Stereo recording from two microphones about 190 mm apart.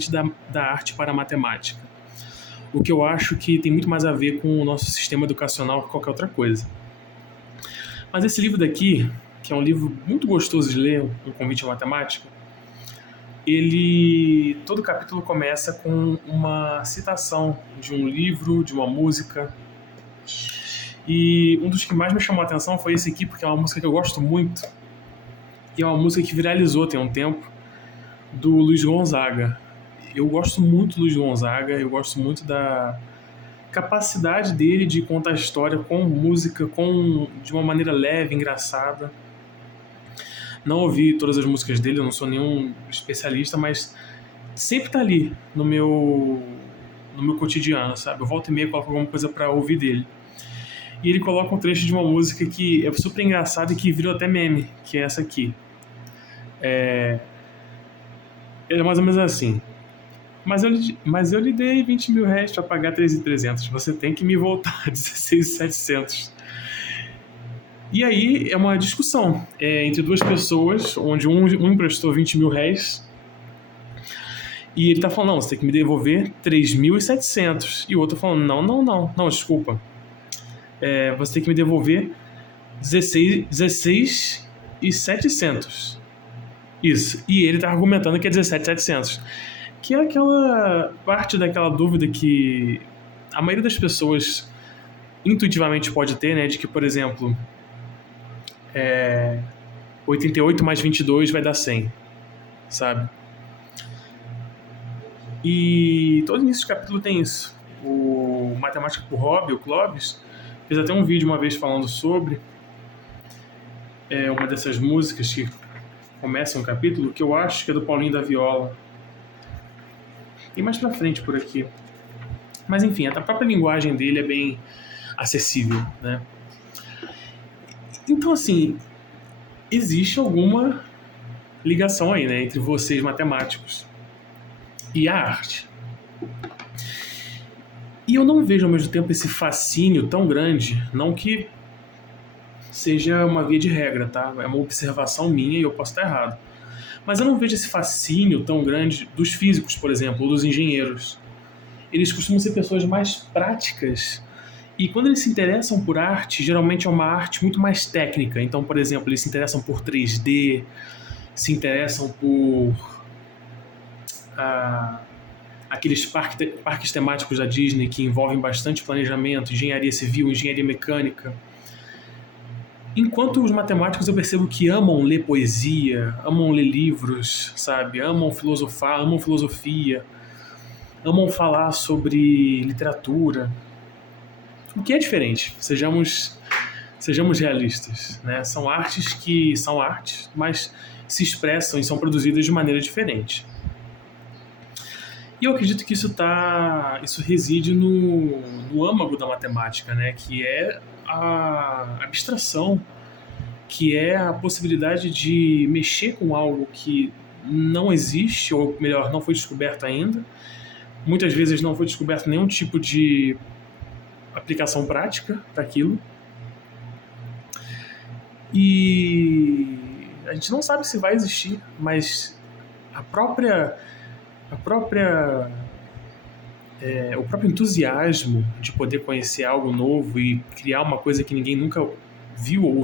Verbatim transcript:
da, da arte para a matemática. O que eu acho que tem muito mais a ver com o nosso sistema educacional que qualquer outra coisa. Mas esse livro daqui, que é um livro muito gostoso de ler, Um Convite à Matemática, ele, todo capítulo começa com uma citação de um livro, de uma música. E um dos que mais me chamou a atenção foi esse aqui, porque é uma música que eu gosto muito. E é uma música que viralizou tem um tempo, do Luiz Gonzaga. Eu gosto muito do Luiz Gonzaga, eu gosto muito da capacidade dele de contar a história com música, com, de uma maneira leve, engraçada. Não ouvi todas as músicas dele, eu não sou nenhum especialista, mas sempre tá ali no meu, no meu cotidiano, sabe? Eu volto e meia e coloco alguma coisa pra ouvir dele. E ele coloca um trecho de uma música que é super engraçada e que virou até meme, que é essa aqui. É, é mais ou menos assim. Mas eu, mas eu lhe dei vinte mil reais para pagar três mil e trezentos. Você tem que me voltar dezesseis mil e setecentos. E aí é uma discussão é, entre duas pessoas, onde um, um emprestou vinte mil reais e ele tá falando, não, você tem que me devolver três mil e setecentos. E o outro falando, não, não, não, não, desculpa. É, você tem que me devolver dezesseis mil e setecentos. Isso. E ele tá argumentando que é dezessete mil e setecentos. Que é aquela parte daquela dúvida que a maioria das pessoas intuitivamente pode ter, né? De que, por exemplo, é, oitenta e oito mais vinte e dois vai dar cem, sabe? E todo início de capítulo tem isso. O Matemática por Hobby, o Clóvis, fez até um vídeo uma vez falando sobre é, uma dessas músicas que começam um capítulo, que eu acho que é do Paulinho da Viola. Tem mais pra frente por aqui. Mas enfim, a própria linguagem dele é bem acessível, né? Então, assim, existe alguma ligação aí, né, entre vocês matemáticos e a arte. E eu não vejo ao mesmo tempo esse fascínio tão grande, não que seja uma via de regra, tá? É uma observação minha e eu posso estar errado. Mas eu não vejo esse fascínio tão grande dos físicos, por exemplo, ou dos engenheiros. Eles costumam ser pessoas mais práticas e quando eles se interessam por arte, geralmente é uma arte muito mais técnica. Então, por exemplo, eles se interessam por três D, se interessam por ah, aqueles parque, parques temáticos da Disney que envolvem bastante planejamento, engenharia civil, engenharia mecânica. Enquanto os matemáticos eu percebo que amam ler poesia, amam ler livros, sabe? Amam filosofar, amam filosofia, amam falar sobre literatura. O que é diferente, sejamos, sejamos realistas, né? São artes que são artes, mas se expressam e são produzidas de maneira diferente. E eu acredito que isso, tá, isso reside no, no âmago da matemática, né? Que é a abstração, que é a possibilidade de mexer com algo que não existe, ou melhor, não foi descoberto ainda. Muitas vezes não foi descoberto nenhum tipo de aplicação prática para aquilo. E a gente não sabe se vai existir, mas a própria, a própria, é, o próprio entusiasmo de poder conhecer algo novo e criar uma coisa que ninguém nunca viu ou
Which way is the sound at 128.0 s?
60° left (ahead or behind).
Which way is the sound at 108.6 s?
60° left (ahead or behind).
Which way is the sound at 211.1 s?
65° left (ahead or behind).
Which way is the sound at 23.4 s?
50° left (ahead or behind).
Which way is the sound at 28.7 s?
60° left (ahead or behind).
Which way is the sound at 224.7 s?
65° left (ahead or behind).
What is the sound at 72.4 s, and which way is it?
Speech, 45° left (ahead or behind).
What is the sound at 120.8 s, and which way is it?
Speech, 70° left (ahead or behind).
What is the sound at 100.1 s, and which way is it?
Speech, 65° left (ahead or behind).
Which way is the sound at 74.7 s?
65° left (ahead or behind).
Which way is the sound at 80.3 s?
65° left (ahead or behind).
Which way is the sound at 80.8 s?
65° left (ahead or behind).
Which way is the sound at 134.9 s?
50° left (ahead or behind).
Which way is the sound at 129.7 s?
65° left (ahead or behind).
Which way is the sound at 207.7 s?
60° left (ahead or behind).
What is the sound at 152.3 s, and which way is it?
Speech, 35° left (ahead or behind).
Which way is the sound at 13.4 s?
60° left (ahead or behind).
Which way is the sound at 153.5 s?
55° left (ahead or behind).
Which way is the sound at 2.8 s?
60° left (ahead or behind).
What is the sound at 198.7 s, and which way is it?
Speech, 65° left (ahead or behind).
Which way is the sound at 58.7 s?
55° left (ahead or behind).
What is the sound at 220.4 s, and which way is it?
Speech, 55° left (ahead or behind).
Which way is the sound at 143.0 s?
65° left (ahead or behind).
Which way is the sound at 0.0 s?
60° left (ahead or behind).